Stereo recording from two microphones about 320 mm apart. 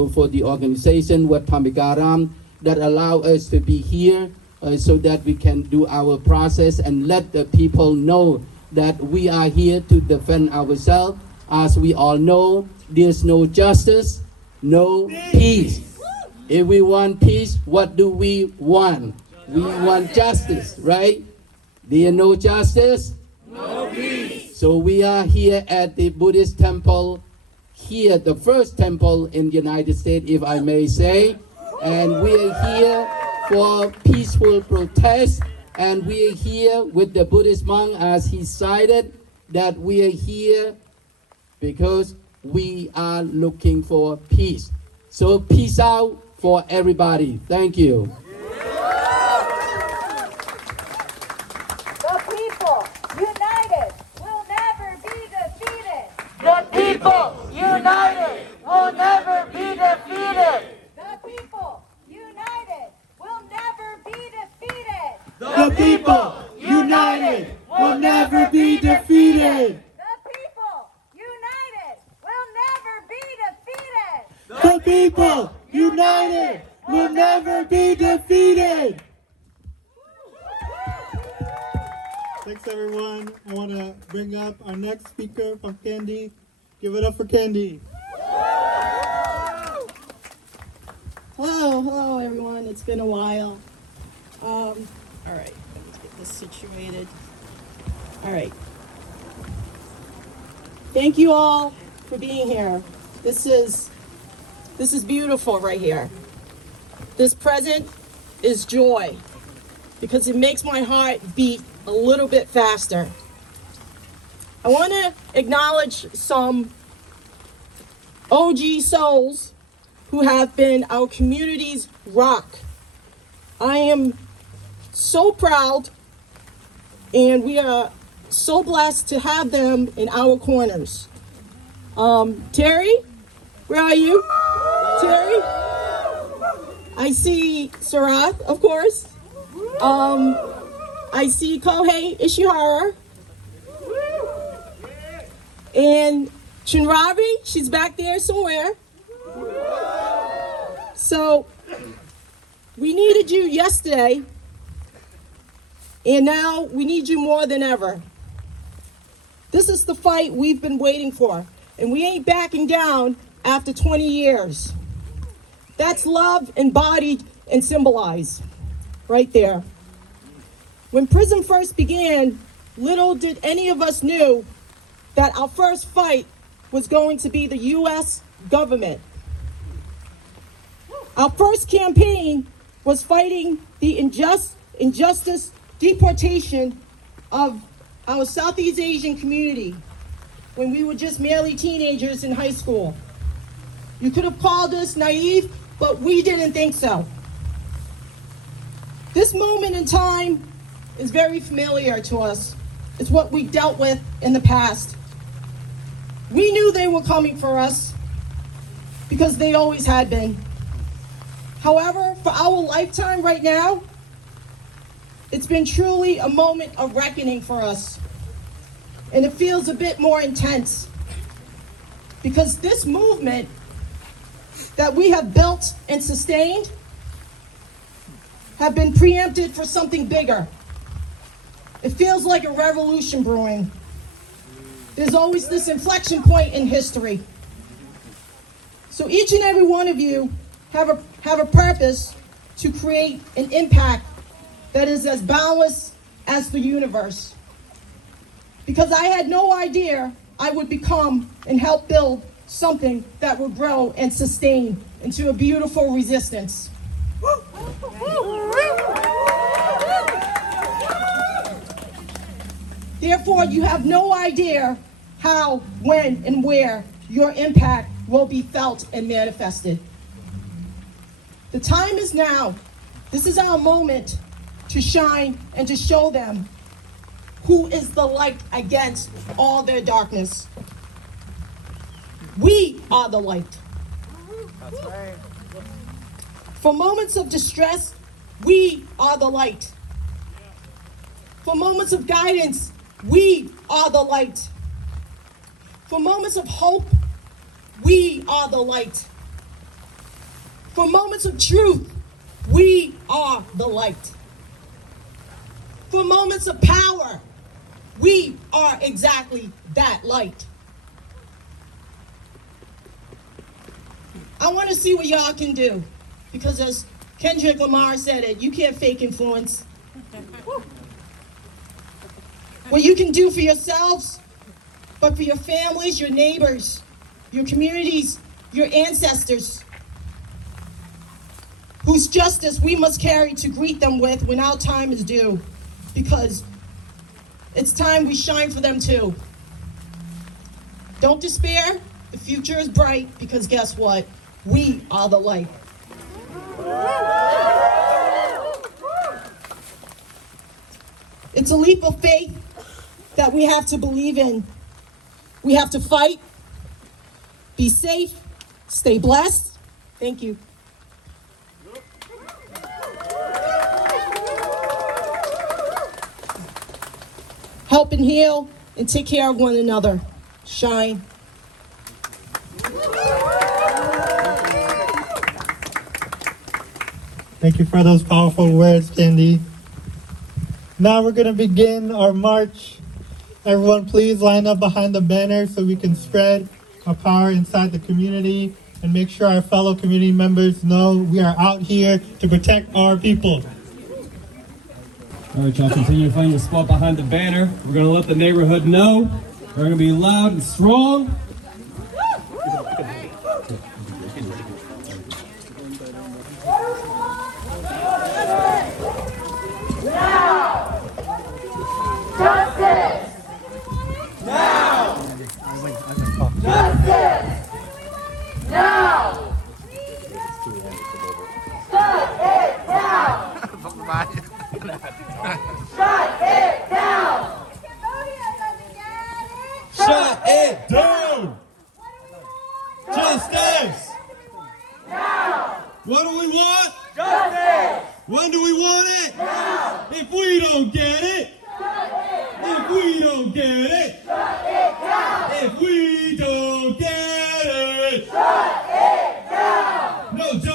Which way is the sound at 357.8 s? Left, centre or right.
Centre.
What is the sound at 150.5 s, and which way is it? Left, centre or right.
Crowd, centre.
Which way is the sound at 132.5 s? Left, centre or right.
Centre.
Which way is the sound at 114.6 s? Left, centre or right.
Centre.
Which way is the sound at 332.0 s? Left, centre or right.
Right.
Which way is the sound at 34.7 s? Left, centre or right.
Centre.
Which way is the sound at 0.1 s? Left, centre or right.
Centre.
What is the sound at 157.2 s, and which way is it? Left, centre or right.
Speech, centre.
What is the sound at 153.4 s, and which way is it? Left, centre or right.
Speech, centre.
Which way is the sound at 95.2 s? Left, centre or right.
Right.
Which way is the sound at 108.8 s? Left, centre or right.
Centre.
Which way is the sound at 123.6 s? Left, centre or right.
Centre.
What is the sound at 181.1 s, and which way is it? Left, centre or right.
A woman's voice, centre.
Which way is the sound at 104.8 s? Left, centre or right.
Centre.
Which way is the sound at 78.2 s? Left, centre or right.
Centre.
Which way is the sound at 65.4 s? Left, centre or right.
Centre.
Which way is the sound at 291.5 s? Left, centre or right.
Right.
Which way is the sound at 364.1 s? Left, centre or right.
Centre.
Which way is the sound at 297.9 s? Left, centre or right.
Right.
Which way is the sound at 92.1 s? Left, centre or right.
Centre.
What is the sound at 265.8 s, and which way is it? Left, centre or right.
Speech, centre.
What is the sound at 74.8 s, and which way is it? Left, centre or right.
Speech, centre.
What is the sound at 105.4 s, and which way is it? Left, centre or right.
Speech, centre.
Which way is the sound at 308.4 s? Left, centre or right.
Right.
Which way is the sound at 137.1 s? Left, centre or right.
Centre.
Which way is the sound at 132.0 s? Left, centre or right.
Centre.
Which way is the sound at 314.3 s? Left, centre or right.
Right.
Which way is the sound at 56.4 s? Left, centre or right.
Centre.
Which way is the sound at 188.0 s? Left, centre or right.
Centre.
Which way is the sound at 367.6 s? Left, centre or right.
Centre.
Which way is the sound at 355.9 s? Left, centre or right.
Centre.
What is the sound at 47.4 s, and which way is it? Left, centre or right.
Speech, centre.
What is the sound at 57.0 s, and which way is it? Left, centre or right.
Battle cry, centre.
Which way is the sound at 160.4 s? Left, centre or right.
Centre.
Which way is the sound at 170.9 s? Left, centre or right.
Centre.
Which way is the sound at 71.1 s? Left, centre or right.
Left.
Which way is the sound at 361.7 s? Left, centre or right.
Centre.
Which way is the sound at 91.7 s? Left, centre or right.
Right.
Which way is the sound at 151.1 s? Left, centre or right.
Centre.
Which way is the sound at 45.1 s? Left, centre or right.
Centre.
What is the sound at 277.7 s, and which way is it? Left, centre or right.
Speech, centre.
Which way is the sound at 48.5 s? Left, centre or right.
Centre.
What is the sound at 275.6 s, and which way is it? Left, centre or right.
Speech, centre.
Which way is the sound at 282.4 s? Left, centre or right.
Right.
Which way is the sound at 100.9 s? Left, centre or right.
Centre.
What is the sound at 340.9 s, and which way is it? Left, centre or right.
A woman's voice, right.